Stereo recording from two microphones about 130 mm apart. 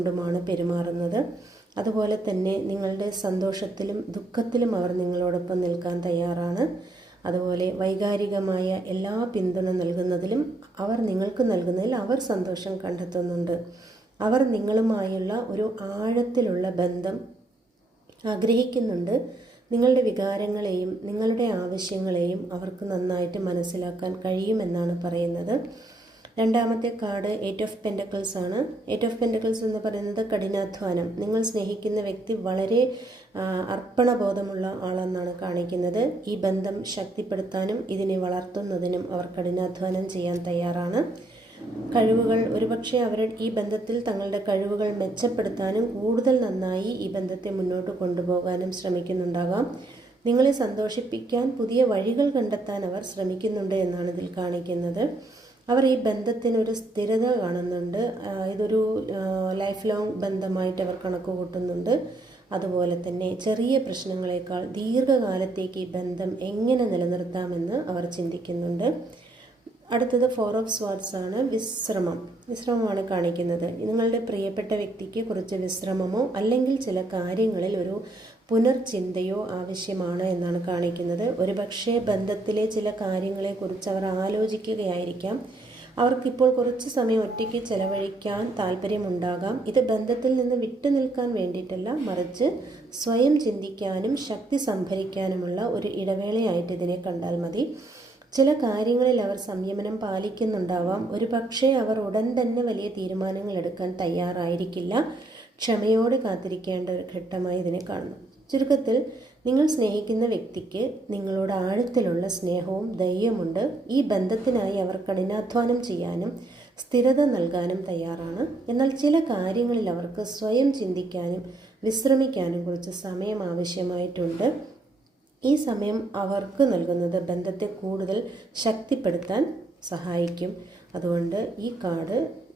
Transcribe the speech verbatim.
കൊണ്ടുമാണ് പെരുമാറുന്നത്. അതുപോലെ തന്നെ നിങ്ങളുടെ സന്തോഷത്തിലും ദുഃഖത്തിലും അവർ നിങ്ങളോടൊപ്പം നിൽക്കാൻ തയ്യാറാണ്. അതുപോലെ വൈകാരികമായ എല്ലാ പിന്തുണ നൽകുന്നതിലും അവർ നിങ്ങൾക്ക് നൽകുന്നതിൽ അവർ സന്തോഷം കണ്ടെത്തുന്നുണ്ട്. അവർ നിങ്ങളുമായുള്ള ഒരു ആഴത്തിലുള്ള ബന്ധം ആഗ്രഹിക്കുന്നുണ്ട്. നിങ്ങളുടെ വികാരങ്ങളെയും നിങ്ങളുടെ ആവശ്യങ്ങളെയും അവർക്ക് നന്നായിട്ട് മനസ്സിലാക്കാൻ കഴിയുമെന്നാണ് പറയുന്നത്. രണ്ടാമത്തെ കാർഡ് എയ്റ്റ് ഓഫ് പെൻറ്റക്കിൾസ് ആണ്. എയ്റ്റ് ഓഫ് പെൻറ്റക്കിൾസ് എന്ന് പറയുന്നത് കഠിനാധ്വാനം. നിങ്ങൾ സ്നേഹിക്കുന്ന വ്യക്തി വളരെ അർപ്പണബോധമുള്ള ആളെന്നാണ് കാണിക്കുന്നത്. ഈ ബന്ധം ശക്തിപ്പെടുത്താനും ഇതിനെ വളർത്തുന്നതിനും അവർ കഠിനാധ്വാനം ചെയ്യാൻ തയ്യാറാണ്. കഴിവുകൾ ഒരുപക്ഷെ അവർ ഈ ബന്ധത്തിൽ തങ്ങളുടെ കഴിവുകൾ മെച്ചപ്പെടുത്താനും കൂടുതൽ നന്നായി ഈ ബന്ധത്തെ മുന്നോട്ട് കൊണ്ടുപോകാനും ശ്രമിക്കുന്നുണ്ടാകാം. നിങ്ങളെ സന്തോഷിപ്പിക്കാൻ പുതിയ വഴികൾ കണ്ടെത്താൻ അവർ ശ്രമിക്കുന്നുണ്ട് എന്നാണ് ഇതിൽ കാണിക്കുന്നത്. അവർ ഈ ബന്ധത്തിനൊരു സ്ഥിരത കാണുന്നുണ്ട്. ഇതൊരു ലൈഫ് ലോങ് ബന്ധമായിട്ട് അവർ കണക്ക് കൂട്ടുന്നുണ്ട്. അതുപോലെ തന്നെ ചെറിയ പ്രശ്നങ്ങളെക്കാൾ ദീർഘകാലത്തേക്ക് ഈ ബന്ധം എങ്ങനെ നിലനിർത്താമെന്ന് അവർ ചിന്തിക്കുന്നുണ്ട്. അടുത്തത് ഫോർ ഓഫ് സ്വാർഡ്സ് ആണ്. വിശ്രമം വിശ്രമമാണ് കാണിക്കുന്നത്. നിങ്ങളുടെ പ്രിയപ്പെട്ട വ്യക്തിക്ക് കുറച്ച് വിശ്രമമോ അല്ലെങ്കിൽ ചില കാര്യങ്ങളിൽ ഒരു പുനർചിന്തയോ ആവശ്യമാണ് എന്നാണ് കാണിക്കുന്നത്. ഒരുപക്ഷെ ബന്ധത്തിലെ ചില കാര്യങ്ങളെക്കുറിച്ച് അവർ ആലോചിക്കുകയായിരിക്കാം. അവർക്കിപ്പോൾ കുറച്ച് സമയം ഒറ്റയ്ക്ക് ചെലവഴിക്കാൻ താല്പര്യമുണ്ടാകാം. ഇത് ബന്ധത്തിൽ നിന്ന് വിട്ടു നിൽക്കാൻ വേണ്ടിയിട്ടല്ല, മറിച്ച് സ്വയം ചിന്തിക്കാനും ശക്തി സംഭരിക്കാനുമുള്ള ഒരു ഇടവേളയായിട്ട് ഇതിനെ കണ്ടാൽ മതി. ചില കാര്യങ്ങളിൽ അവർ സംയമനം പാലിക്കുന്നുണ്ടാവാം. ഒരു പക്ഷേ അവർ ഉടൻ തന്നെ വലിയ തീരുമാനങ്ങൾ എടുക്കാൻ തയ്യാറായിരിക്കില്ല. ക്ഷമയോടെ കാത്തിരിക്കേണ്ട ഒരു ഘട്ടമായി ഇതിനെ കാണുന്നു. ചുരുക്കത്തിൽ, നിങ്ങൾ സ്നേഹിക്കുന്ന വ്യക്തിക്ക് നിങ്ങളോട് ആഴത്തിലുള്ള സ്നേഹവും ധൈര്യമുണ്ട്. ഈ ബന്ധത്തിനായി അവർ കഠിനാധ്വാനം ചെയ്യാനും സ്ഥിരത നൽകാനും തയ്യാറാണ്. എന്നാൽ ചില കാര്യങ്ങളിൽ അവർക്ക് സ്വയം ചിന്തിക്കാനും വിശ്രമിക്കാനും കുറച്ച് സമയം ആവശ്യമായിട്ടുണ്ട്. ഈ സമയം അവർക്ക് നൽകുന്നത് ബന്ധത്തെ കൂടുതൽ ശക്തിപ്പെടുത്താൻ സഹായിക്കും. അതുകൊണ്ട് ഈ കാർഡ്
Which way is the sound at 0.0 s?
30° right (ahead or behind).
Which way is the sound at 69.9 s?
35° right (ahead or behind).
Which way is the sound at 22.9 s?
30° right (ahead or behind).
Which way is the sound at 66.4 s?
35° right (ahead or behind).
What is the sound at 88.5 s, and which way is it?
A woman's voice, 40° right (ahead or behind).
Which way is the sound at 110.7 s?
35° right (ahead or behind).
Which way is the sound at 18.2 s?
35° right (ahead or behind).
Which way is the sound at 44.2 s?
35° right (ahead or behind).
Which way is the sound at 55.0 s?
30° right (ahead or behind).